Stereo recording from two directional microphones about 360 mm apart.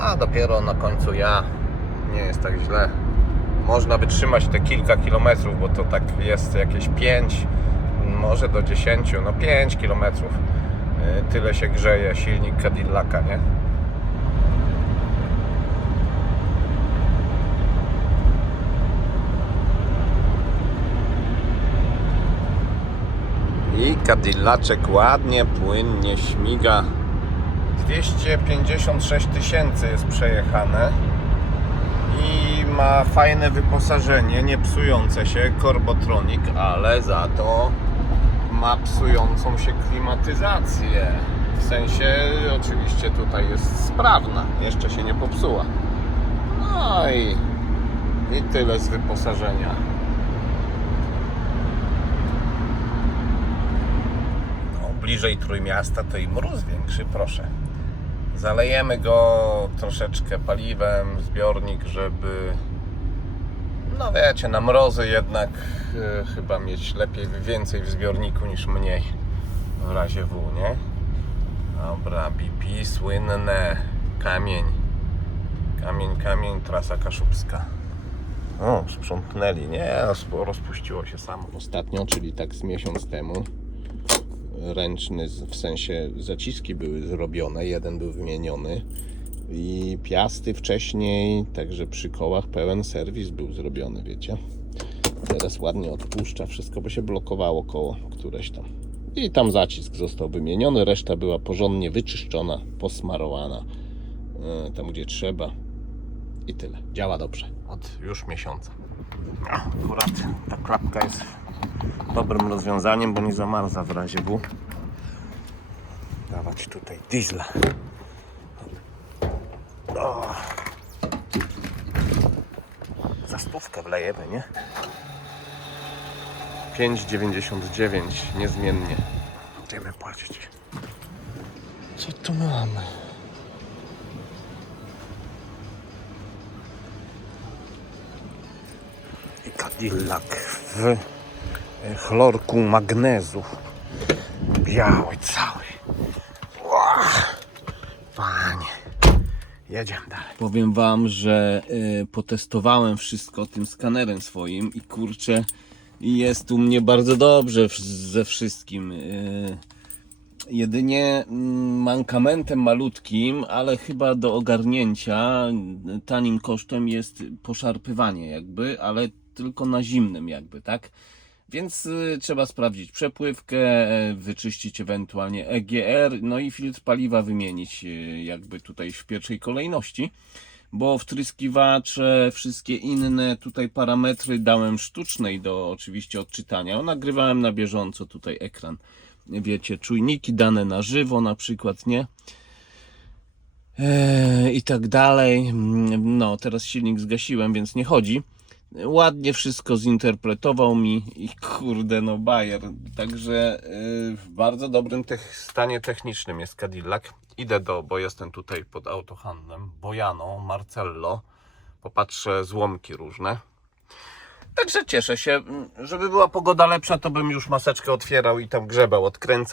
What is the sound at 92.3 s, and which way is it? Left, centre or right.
Speech, right.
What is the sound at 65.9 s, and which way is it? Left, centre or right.
Speech, centre.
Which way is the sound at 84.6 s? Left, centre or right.
Centre.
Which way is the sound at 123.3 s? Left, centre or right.
Centre.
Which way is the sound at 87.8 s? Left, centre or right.
Centre.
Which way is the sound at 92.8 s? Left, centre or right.
Centre.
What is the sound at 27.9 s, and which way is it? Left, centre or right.
Speech, centre.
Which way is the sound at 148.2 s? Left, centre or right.
Centre.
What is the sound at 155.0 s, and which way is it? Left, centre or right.
Speech, centre.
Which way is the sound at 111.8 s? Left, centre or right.
Centre.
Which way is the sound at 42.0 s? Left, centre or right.
Centre.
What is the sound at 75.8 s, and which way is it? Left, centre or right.
Speech, centre.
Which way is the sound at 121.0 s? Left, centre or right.
Right.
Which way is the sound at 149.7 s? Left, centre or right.
Centre.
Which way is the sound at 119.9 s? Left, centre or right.
Centre.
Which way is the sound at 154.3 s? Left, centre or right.
Right.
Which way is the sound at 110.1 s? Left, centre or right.
Centre.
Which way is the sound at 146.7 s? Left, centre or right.
Centre.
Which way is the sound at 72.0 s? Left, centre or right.
Centre.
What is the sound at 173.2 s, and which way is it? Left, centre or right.
Speech, centre.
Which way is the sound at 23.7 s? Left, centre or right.
Centre.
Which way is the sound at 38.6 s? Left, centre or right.
Centre.